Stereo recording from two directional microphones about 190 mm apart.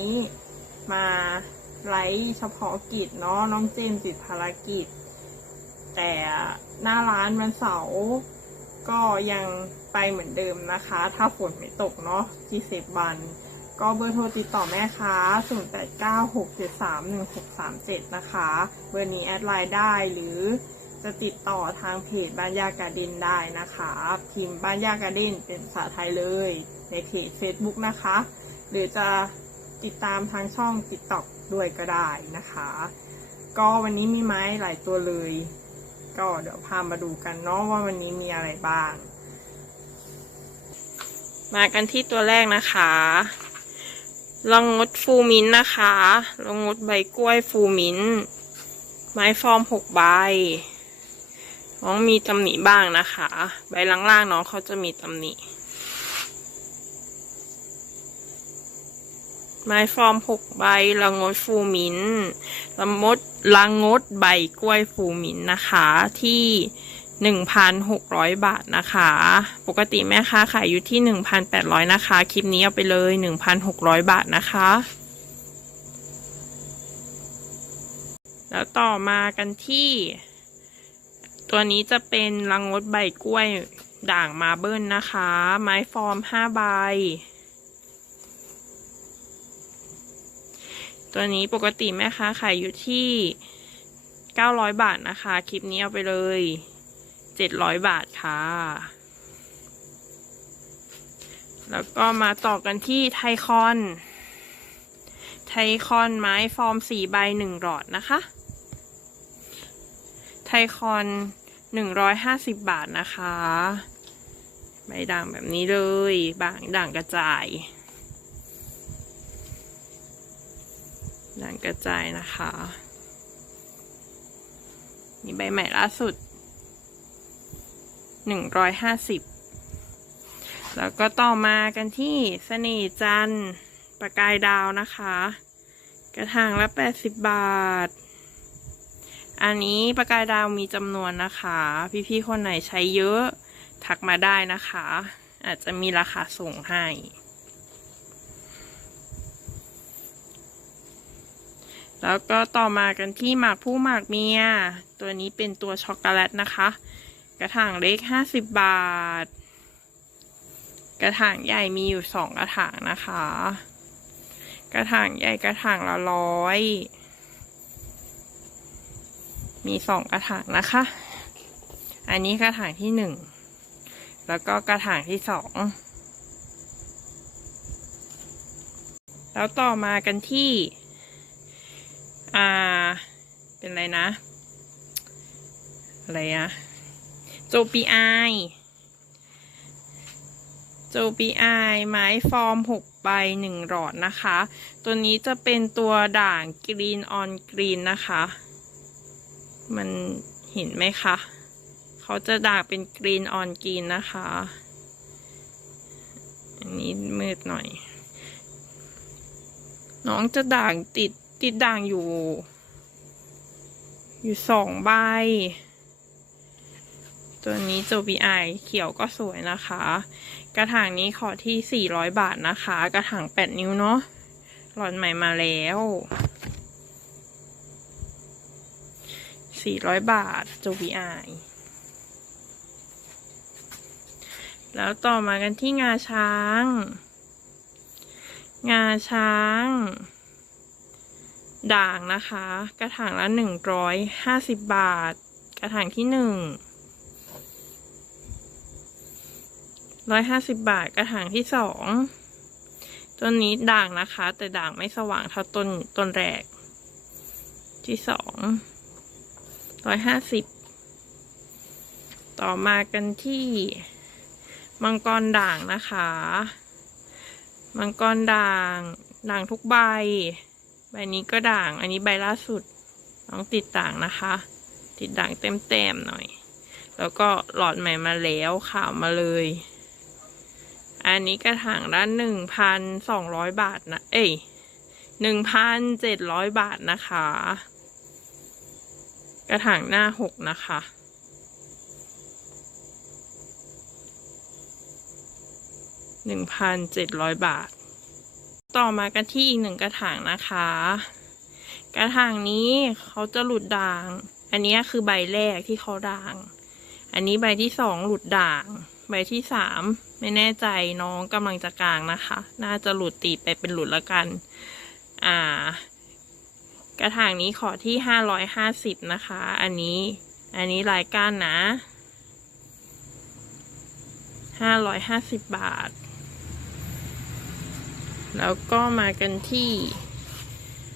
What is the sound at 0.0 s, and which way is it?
Speech, 15° right (ahead or behind).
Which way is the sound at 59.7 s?
5° right (ahead or behind).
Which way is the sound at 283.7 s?
Centre (ahead or behind).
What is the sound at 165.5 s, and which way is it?
Speech, 5° right (ahead or behind).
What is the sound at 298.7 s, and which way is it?
Speech, centre (ahead or behind).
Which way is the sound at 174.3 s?
10° right (ahead or behind).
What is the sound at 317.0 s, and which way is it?
Speech, centre (ahead or behind).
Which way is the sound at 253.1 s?
Centre (ahead or behind).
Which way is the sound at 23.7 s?
15° right (ahead or behind).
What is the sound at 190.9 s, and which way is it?
Speech, 20° right (ahead or behind).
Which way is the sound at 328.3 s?
15° right (ahead or behind).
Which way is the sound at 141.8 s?
Centre (ahead or behind).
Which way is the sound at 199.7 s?
Centre (ahead or behind).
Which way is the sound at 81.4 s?
5° right (ahead or behind).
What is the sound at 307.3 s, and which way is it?
Speech, centre (ahead or behind).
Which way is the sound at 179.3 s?
5° right (ahead or behind).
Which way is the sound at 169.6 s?
15° right (ahead or behind).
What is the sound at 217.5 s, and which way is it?
Speech, 10° right (ahead or behind).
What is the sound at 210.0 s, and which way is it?
Speech, 20° right (ahead or behind).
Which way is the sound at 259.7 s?
5° right (ahead or behind).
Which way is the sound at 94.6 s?
Centre (ahead or behind).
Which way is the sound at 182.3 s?
Centre (ahead or behind).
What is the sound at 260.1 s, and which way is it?
Speech, 5° right (ahead or behind).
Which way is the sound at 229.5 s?
10° right (ahead or behind).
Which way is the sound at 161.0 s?
10° right (ahead or behind).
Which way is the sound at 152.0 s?
10° right (ahead or behind).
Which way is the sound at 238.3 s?
Centre (ahead or behind).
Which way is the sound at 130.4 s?
10° right (ahead or behind).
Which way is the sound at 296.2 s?
5° left (ahead or behind).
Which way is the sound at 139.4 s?
Centre (ahead or behind).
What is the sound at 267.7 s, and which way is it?
Speech, centre (ahead or behind).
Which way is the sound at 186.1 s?
5° right (ahead or behind).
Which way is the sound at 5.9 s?
15° right (ahead or behind).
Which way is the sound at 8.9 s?
15° right (ahead or behind).